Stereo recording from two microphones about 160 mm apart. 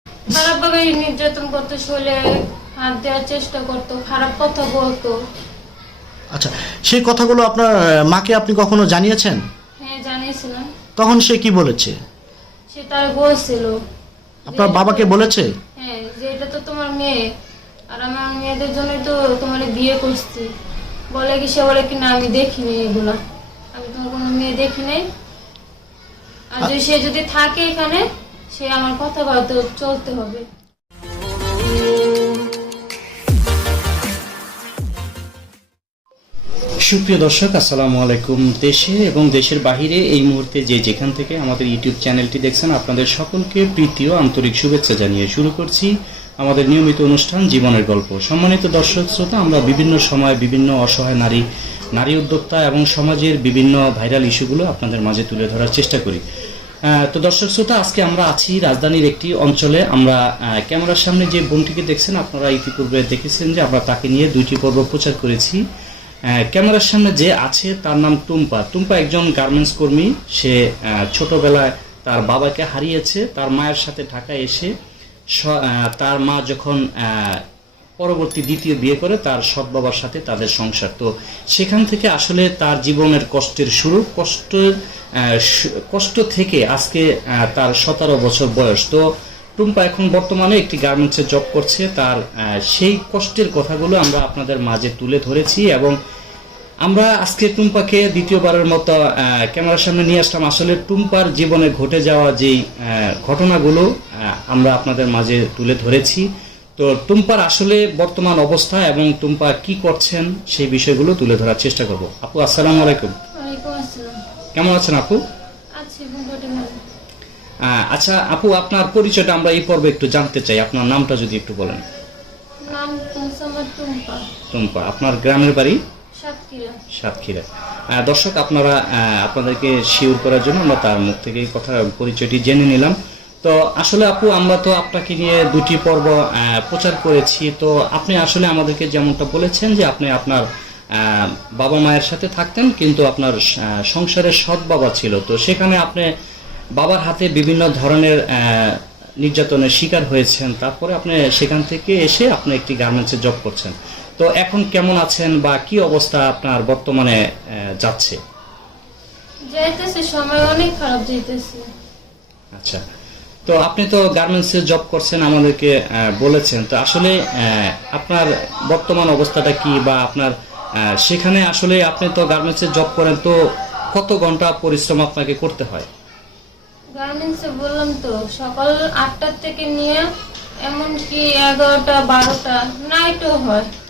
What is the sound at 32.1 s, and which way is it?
Music, centre (ahead or behind).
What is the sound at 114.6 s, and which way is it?
A man's voice, 50° right (ahead or behind).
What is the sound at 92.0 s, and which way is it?
A man's voice, 50° right (ahead or behind).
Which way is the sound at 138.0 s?
50° right (ahead or behind).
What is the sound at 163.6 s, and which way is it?
A man's voice, 50° right (ahead or behind).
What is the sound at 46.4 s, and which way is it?
A man's voice, 45° right (ahead or behind).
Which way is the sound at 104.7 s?
55° right (ahead or behind).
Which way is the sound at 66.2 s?
50° right (ahead or behind).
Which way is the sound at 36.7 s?
45° right (ahead or behind).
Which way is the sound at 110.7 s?
55° right (ahead or behind).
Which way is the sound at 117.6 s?
50° right (ahead or behind).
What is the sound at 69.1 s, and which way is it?
Speech, 50° right (ahead or behind).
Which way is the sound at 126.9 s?
50° right (ahead or behind).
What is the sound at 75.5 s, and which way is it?
Speech, 50° right (ahead or behind).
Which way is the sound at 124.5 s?
55° right (ahead or behind).